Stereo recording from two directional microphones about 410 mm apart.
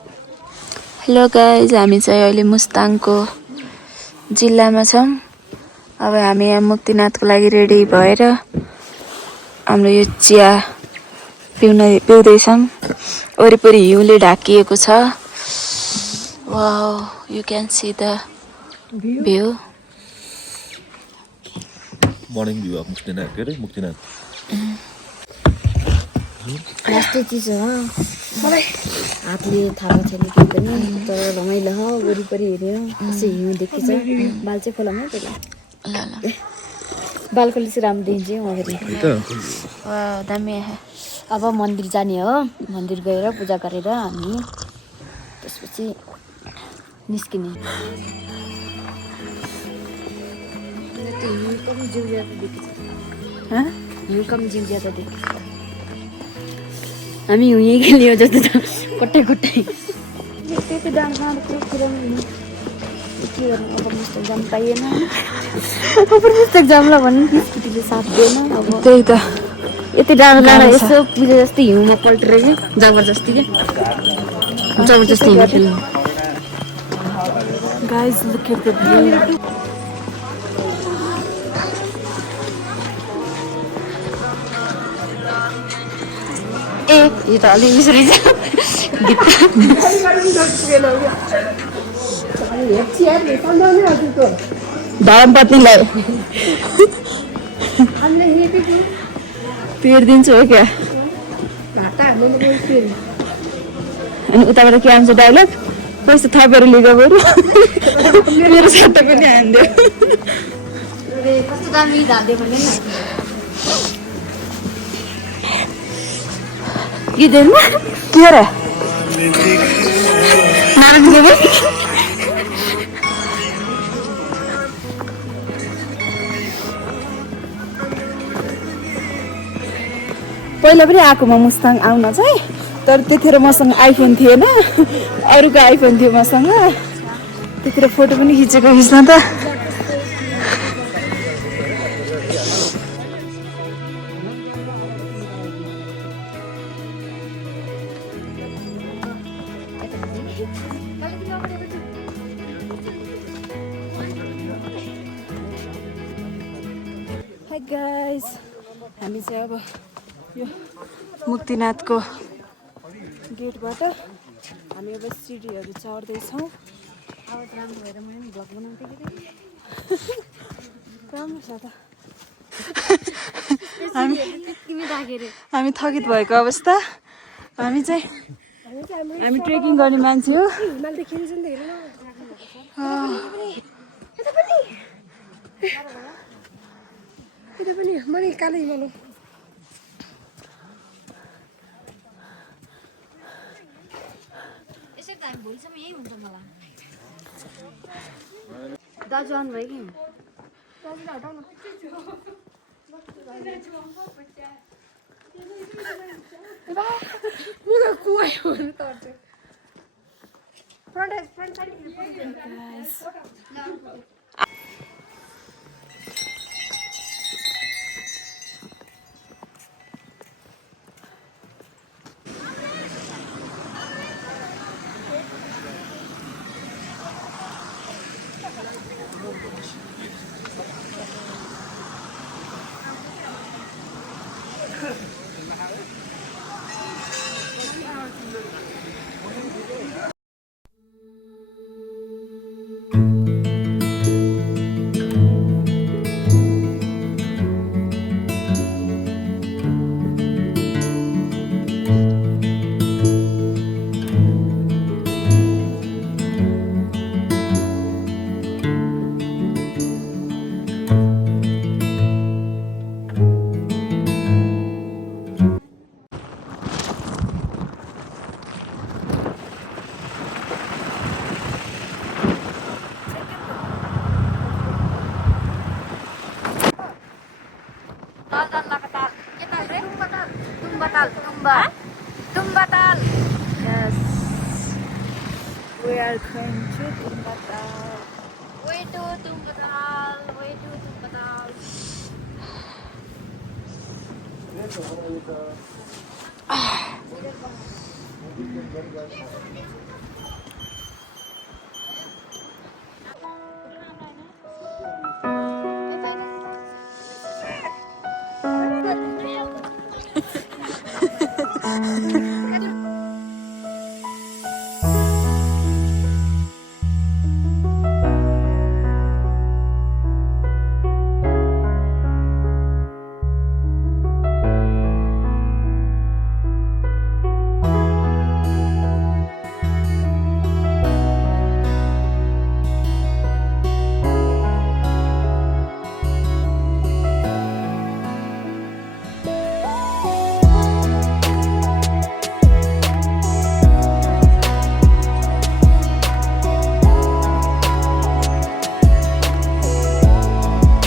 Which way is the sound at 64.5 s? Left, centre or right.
Centre.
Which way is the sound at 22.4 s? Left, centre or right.
Centre.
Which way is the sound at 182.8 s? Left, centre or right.
Centre.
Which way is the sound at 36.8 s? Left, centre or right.
Left.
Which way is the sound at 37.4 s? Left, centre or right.
Left.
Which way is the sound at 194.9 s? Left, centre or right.
Centre.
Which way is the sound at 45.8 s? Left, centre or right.
Centre.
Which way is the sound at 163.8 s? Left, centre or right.
Centre.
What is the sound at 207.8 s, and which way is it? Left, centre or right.
A child's voice, right.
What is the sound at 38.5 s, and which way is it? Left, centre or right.
Speech, centre.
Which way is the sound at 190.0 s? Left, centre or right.
Left.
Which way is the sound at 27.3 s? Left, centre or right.
Centre.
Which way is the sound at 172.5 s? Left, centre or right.
Centre.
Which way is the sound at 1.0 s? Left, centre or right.
Centre.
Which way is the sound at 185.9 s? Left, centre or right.
Centre.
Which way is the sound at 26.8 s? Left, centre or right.
Left.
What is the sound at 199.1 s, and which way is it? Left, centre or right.
A woman's voice, right.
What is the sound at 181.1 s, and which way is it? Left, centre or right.
A woman's voice, right.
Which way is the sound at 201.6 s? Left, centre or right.
Centre.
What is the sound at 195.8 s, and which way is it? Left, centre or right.
A woman's voice, centre.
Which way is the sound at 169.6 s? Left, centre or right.
Centre.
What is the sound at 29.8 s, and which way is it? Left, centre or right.
Speech, centre.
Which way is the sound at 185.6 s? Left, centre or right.
Left.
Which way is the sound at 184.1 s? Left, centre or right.
Left.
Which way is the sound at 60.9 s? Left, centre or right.
Centre.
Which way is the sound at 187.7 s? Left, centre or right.
Right.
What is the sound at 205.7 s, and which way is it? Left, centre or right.
Speech, centre.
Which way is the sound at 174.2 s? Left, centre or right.
Centre.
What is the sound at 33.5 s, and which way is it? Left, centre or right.
Speech, left.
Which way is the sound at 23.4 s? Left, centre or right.
Centre.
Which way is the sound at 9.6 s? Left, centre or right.
Centre.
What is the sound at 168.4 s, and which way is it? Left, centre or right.
Speech, centre.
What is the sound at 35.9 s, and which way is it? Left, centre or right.
Speech, centre.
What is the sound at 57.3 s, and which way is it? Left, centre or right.
A woman's voice, centre.